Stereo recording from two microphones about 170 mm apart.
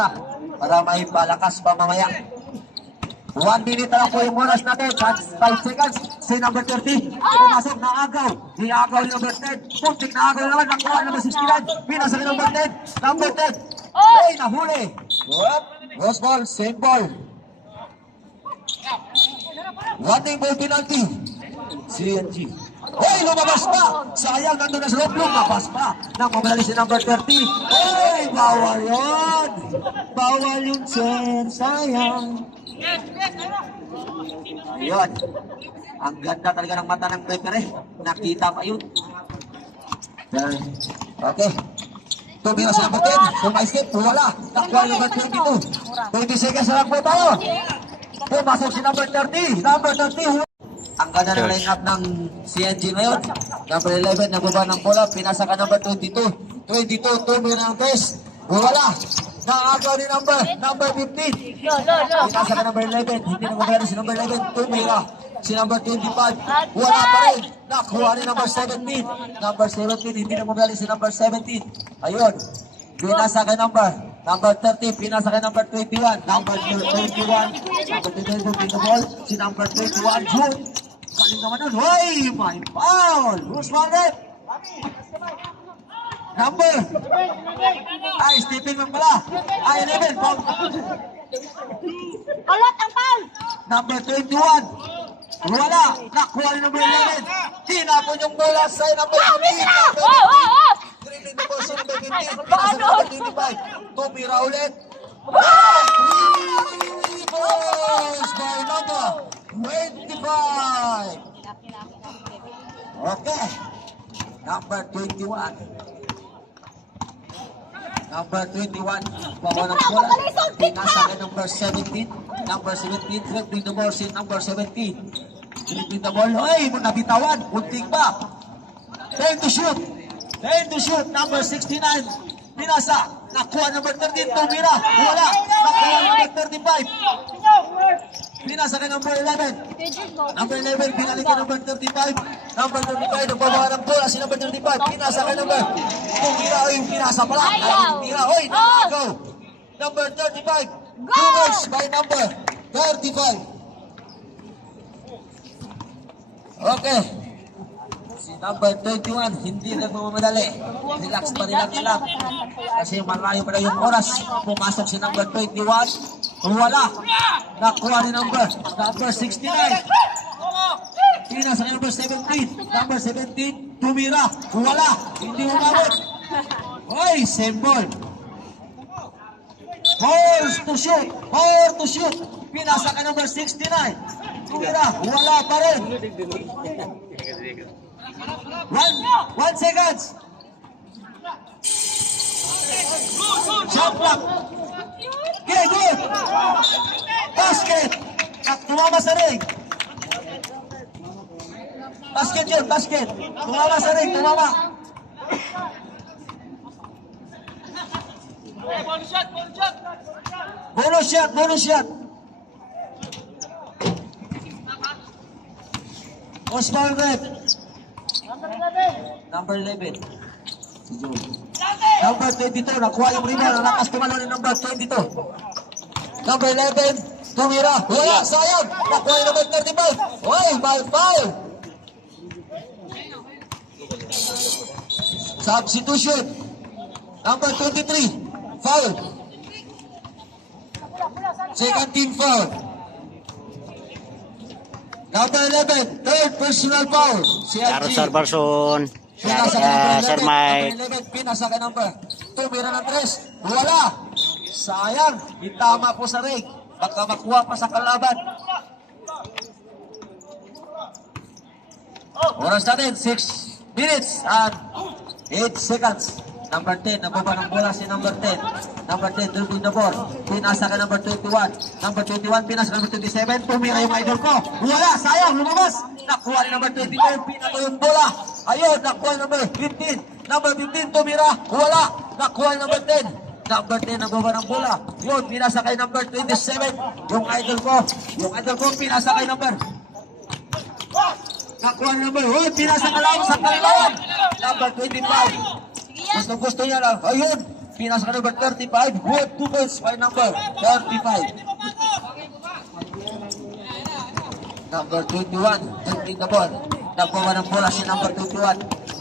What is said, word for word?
para may palakas pa mamaya. One minute na lang po yung oras natin. five seconds. Si number thirty. Pumasok na agaw. Di agaw ni number ten. Puntik na agaw naman. Nakuha na number sixty-nine. Pinasa ni number ten. Number ten. Ay, nahuli. Cross ball. Same ball. Running ball penalty. C N G. Ay, lumabas pa. Sayang, nandun na sa loob. Lumabas pa. Nang mamalali si number thirty. Ay, bawal yun. Bawal yun, sir. Sayang. Ayun. Ang ganda talaga ng mata ng referee. Nakita pa yun. Okay. Tumira sa number ten. Tumaisip. Wala. Takwa yung number twenty-two. twenty seconds na lang po tayo. Pumasok si number thirty. Number thirty. Ang ganda ng line-up ng C N G ngayon. Number eleven. Nagbaba ng bola. Pinasa ka number twenty-two. twenty-two. Tumira ng best. Wala. Nakagaw ni number, number fifteen. Pinasa ka number eleven. Hindi na magana si number eleven. Tumira. Si number twenty-five. Wala pa rin. Nakuha ni number seventeen. Number seventeen. Hindi na magana si number seventeen. Ayun. Pinasa ka number. Number thirty. Pinasa ka number twenty-one. Number twenty-one. Number twenty-one. Pin the ball. Si number twenty-one. June. Galing naman nun. Hoy! My foul! Who's wanted? Number. Ay, stepping lang pala. Ay, eleven. Kulot ang foul. Number twenty-one. Wala. Nakuha ni number eleven. Tinapon yung bola sa number fifteen. Drilling the ball sa number fifteen. Pinasa number twenty-five. Tumira ulit. Three balls by number twenty-five. Okay. Number twenty-one. Number twenty-one, bawa ng bola. Pinasa ka number seventeen. Number seventeen, dribbling the ball si number seventeen. Dribbling the ball. Ay, nabitawan. Punting pa. Time to shoot. Time to shoot. Number sixty-nine. Pinasa. Nakuha number thirteen. Tumira. Wala. Nakuha number thirty-five. Pinasa ka number eleven. Number eleven. Pinalik ka number thirty-five. Number thirty-five. Nagbabawa ng bola si number thirty-five. Pinasa ka number. Tumira. Ay, pinasa pala. Ay, tumira. Oy, nakagaw. Number thirty-five. Two by number thirty-five. Okay. Si number thirty-one, hindi na mamadali. Relax pa, relax lang. Kasi malayo pa na yung oras. Pumasok si number twenty-one. Wala. Nakuha ni number. Number sixty-nine. Tina sa number seventeen. Number seventeen, tumira. Wala. Hindi umabot. Oy, same ball. Balls to shoot. Ball to shoot. Pinasa ka number sixty-nine. Tumira. Wala pa rin. One, one seconds. Shot clock. Okay, good. Basket. At tumama sa ring. Basket yun, basket. Tumama sa ring, tumama. Bonus shot, bonus shot. Bonus shot, bonus shot. Osman Red. Number eleven. Si Joe. Number twenty-two. Nakuha yung rebound. Ang lakas tumalo ni number twenty-two. Number eleven. Tumira. Wala. Sayang. Nakuha yung number thirty-five. Uy, foul, foul. Substitution. Number twenty-three. Foul. Second team foul. Number eleven, third personal foul. Si Aro Sir Barson. Uh, Sir Mike. Number eleven, pinasa ka number. Tumira ng tres. Wala. Sayang. Itama po sa ring. Baka makuha pa sa kalaban. Oras natin, six minutes and eight seconds. Number ten, nababa ng bola si number ten. Number ten, dribbling the ball. Pinasa ka number twenty-one. Number twenty-one, pinasa number twenty-seven. Tumira yung idol ko. Wala, sayang, lumabas. Nakuha ni number twenty-nine, pinato yung bola. Ayun, nakuha ni number fifteen. Number fifteen, tumira. Wala. Nakuha ni number ten. Number ten, nababa ng bola. Yun, pinasa kay number twenty-seven. Yung idol ko. Yung idol ko, pinasa kay number. Nakuha ni number. Uy, pinasa ka lang sa kalilawan. Number twenty-five. Gusto gusto niya lang. Ayun. Pinasa ka number thirty-five. Good two points by number thirty-five. Number twenty-one. Taking the ball. Nakuha ng bola si number twenty-one.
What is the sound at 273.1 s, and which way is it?
Speech, 35° left (ahead or behind).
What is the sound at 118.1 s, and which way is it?
A man's voice, 25° left (ahead or behind).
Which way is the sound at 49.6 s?
20° left (ahead or behind).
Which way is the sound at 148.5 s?
10° left (ahead or behind).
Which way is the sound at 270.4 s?
20° left (ahead or behind).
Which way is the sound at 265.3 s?
15° left (ahead or behind).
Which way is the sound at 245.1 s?
40° right (ahead or behind).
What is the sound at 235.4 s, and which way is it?
A man's voice, 25° right (ahead or behind).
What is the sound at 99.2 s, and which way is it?
Speech, 15° right (ahead or behind).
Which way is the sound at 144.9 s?
15° right (ahead or behind).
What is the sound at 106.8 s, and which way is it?
Music, 15° left (ahead or behind).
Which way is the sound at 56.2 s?
35° right (ahead or behind).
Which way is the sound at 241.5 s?
30° right (ahead or behind).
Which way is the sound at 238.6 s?
30° right (ahead or behind).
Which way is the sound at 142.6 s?
5° left (ahead or behind).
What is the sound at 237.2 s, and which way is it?
A man's voice, 25° right (ahead or behind).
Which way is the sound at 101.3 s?
10° right (ahead or behind).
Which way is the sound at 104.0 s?
30° right (ahead or behind).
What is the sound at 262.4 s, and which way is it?
A man's voice, 10° right (ahead or behind).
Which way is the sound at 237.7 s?
25° right (ahead or behind).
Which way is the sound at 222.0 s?
40° left (ahead or behind).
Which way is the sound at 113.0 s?
15° left (ahead or behind).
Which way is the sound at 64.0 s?
20° right (ahead or behind).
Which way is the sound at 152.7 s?
35° right (ahead or behind).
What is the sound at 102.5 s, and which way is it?
A man's voice, 5° left (ahead or behind).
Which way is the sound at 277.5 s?
15° left (ahead or behind).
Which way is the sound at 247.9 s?
10° right (ahead or behind).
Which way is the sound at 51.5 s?
15° left (ahead or behind).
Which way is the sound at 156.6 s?
5° right (ahead or behind).